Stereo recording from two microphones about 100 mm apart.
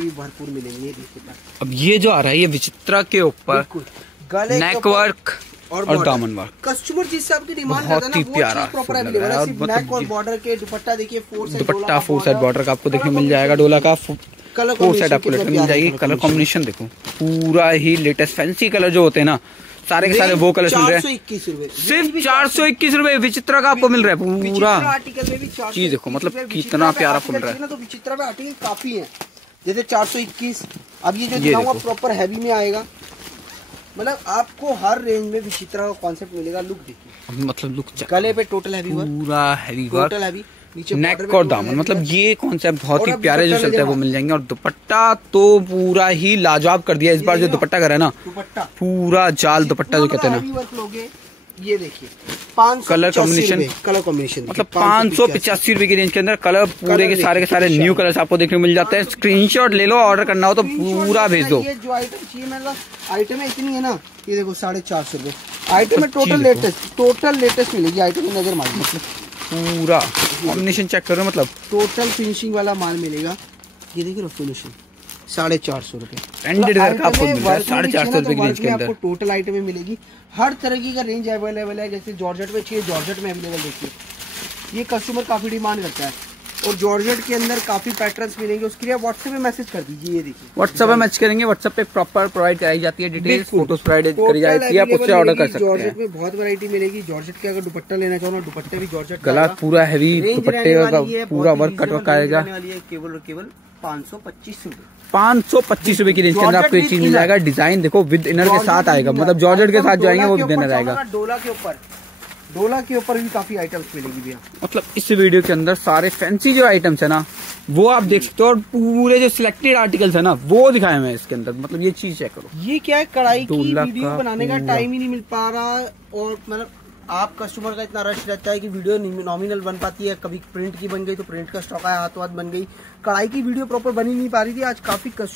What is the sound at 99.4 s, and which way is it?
Speech, 30° right (ahead or behind).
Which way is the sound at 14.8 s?
35° right (ahead or behind).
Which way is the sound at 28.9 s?
35° right (ahead or behind).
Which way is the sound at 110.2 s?
30° right (ahead or behind).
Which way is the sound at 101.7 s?
35° right (ahead or behind).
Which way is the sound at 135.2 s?
20° right (ahead or behind).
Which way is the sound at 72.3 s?
50° right (ahead or behind).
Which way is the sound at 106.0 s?
50° right (ahead or behind).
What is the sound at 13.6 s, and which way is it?
Speech, 90° right.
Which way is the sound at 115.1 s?
50° right (ahead or behind).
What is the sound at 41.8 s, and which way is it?
Speech, 45° right (ahead or behind).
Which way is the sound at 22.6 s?
20° right (ahead or behind).